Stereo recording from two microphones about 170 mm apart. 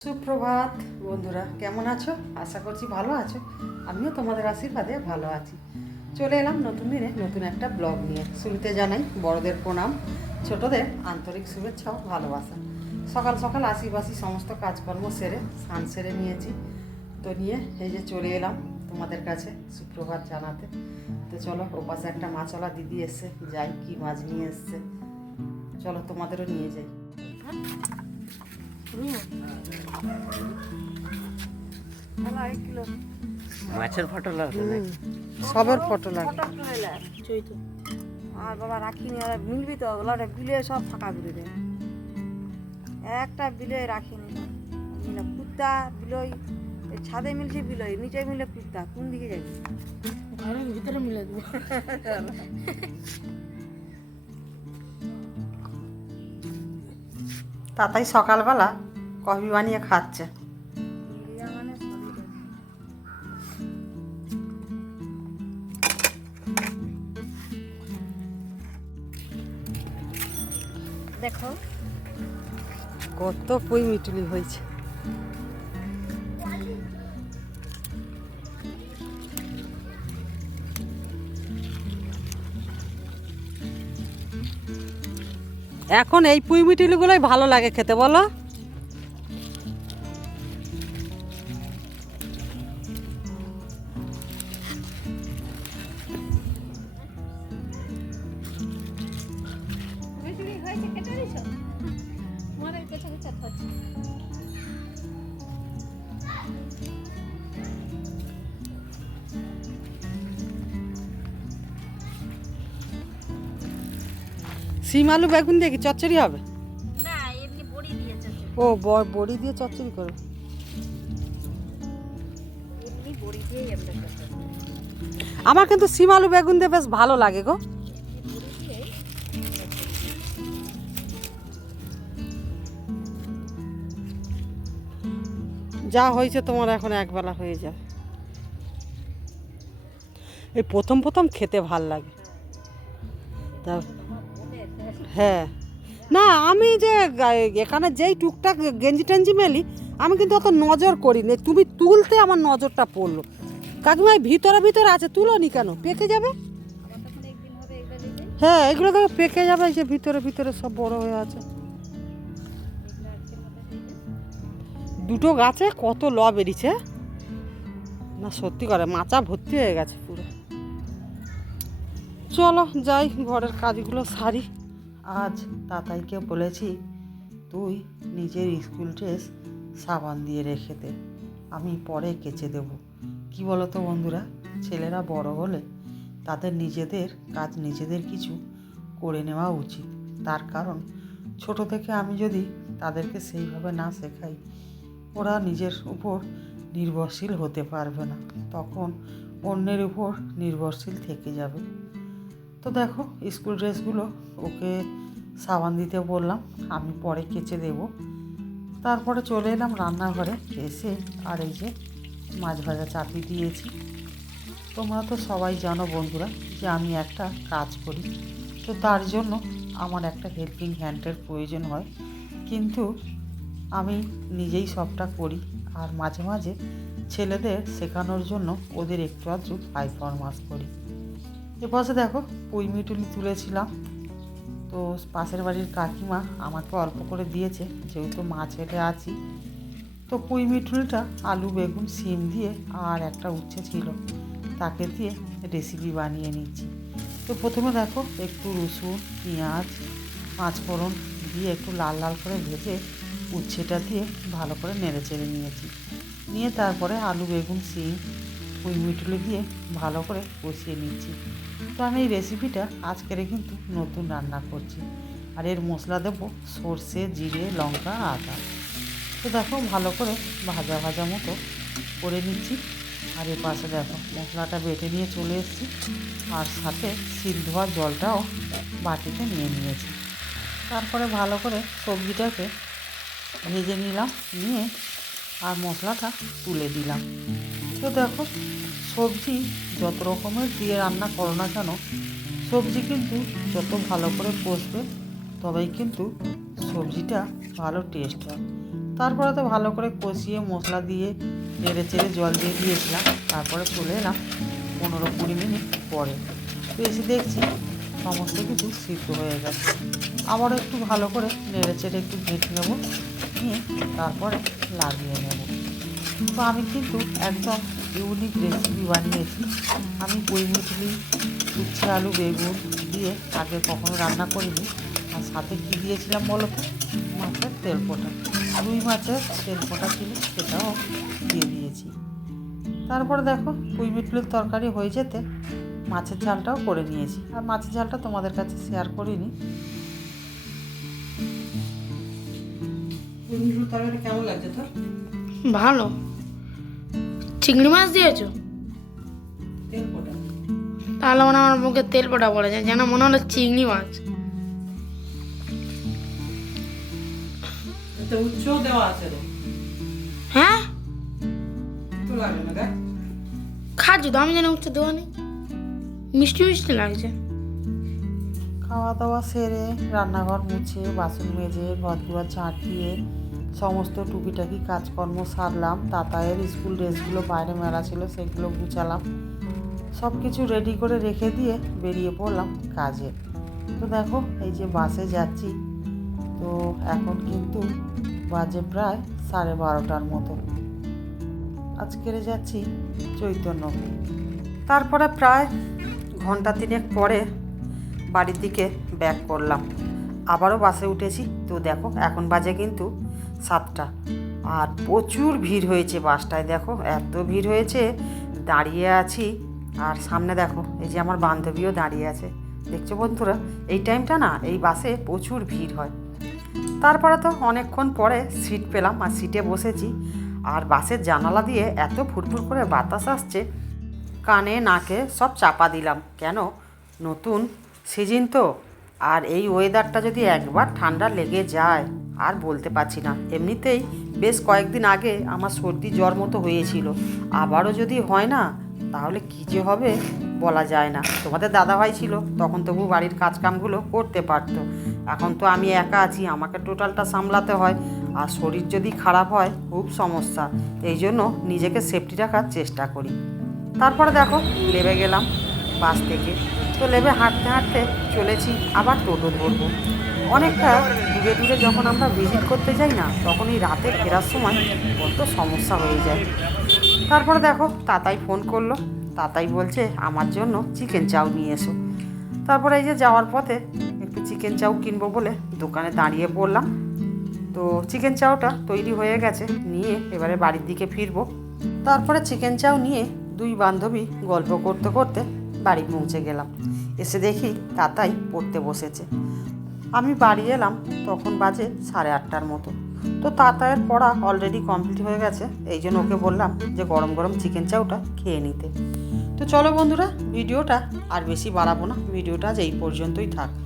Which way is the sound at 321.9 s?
Centre (ahead or behind).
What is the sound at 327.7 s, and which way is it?
Speech, centre (ahead or behind).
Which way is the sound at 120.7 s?
Centre (ahead or behind).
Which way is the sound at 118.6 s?
5° right (ahead or behind).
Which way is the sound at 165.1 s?
5° right (ahead or behind).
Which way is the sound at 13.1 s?
Centre (ahead or behind).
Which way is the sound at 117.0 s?
5° right (ahead or behind).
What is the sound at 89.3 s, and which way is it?
Music, 10° right (ahead or behind).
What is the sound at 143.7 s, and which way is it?
Speech, centre (ahead or behind).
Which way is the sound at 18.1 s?
5° left (ahead or behind).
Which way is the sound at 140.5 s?
5° right (ahead or behind).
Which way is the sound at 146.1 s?
10° left (ahead or behind).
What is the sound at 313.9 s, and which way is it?
Speech, centre (ahead or behind).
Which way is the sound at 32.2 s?
5° right (ahead or behind).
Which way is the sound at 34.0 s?
Centre (ahead or behind).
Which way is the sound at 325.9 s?
Centre (ahead or behind).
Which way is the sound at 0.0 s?
Centre (ahead or behind).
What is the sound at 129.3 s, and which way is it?
Music, 40° right (ahead or behind).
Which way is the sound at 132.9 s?
Centre (ahead or behind).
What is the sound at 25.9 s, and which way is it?
Speech, centre (ahead or behind).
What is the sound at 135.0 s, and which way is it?
Music, centre (ahead or behind).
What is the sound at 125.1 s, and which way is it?
Speech, 5° left (ahead or behind).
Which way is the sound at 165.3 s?
10° left (ahead or behind).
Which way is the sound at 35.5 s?
10° left (ahead or behind).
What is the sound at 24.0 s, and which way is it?
Speech, 5° left (ahead or behind).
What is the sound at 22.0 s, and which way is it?
A woman's voice, 5° left (ahead or behind).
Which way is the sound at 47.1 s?
Centre (ahead or behind).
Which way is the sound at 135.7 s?
Centre (ahead or behind).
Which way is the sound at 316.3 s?
Centre (ahead or behind).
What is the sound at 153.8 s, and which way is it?
Speech, 30° right (ahead or behind).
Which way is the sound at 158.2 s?
5° right (ahead or behind).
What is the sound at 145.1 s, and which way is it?
Speech, centre (ahead or behind).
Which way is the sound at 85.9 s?
10° right (ahead or behind).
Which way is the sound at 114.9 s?
5° left (ahead or behind).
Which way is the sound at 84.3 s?
Centre (ahead or behind).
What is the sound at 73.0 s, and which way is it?
Speech, centre (ahead or behind).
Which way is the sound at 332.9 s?
Centre (ahead or behind).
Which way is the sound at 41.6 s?
Centre (ahead or behind).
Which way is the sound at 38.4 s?
10° left (ahead or behind).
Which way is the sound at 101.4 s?
Centre (ahead or behind).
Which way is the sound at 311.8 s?
Centre (ahead or behind).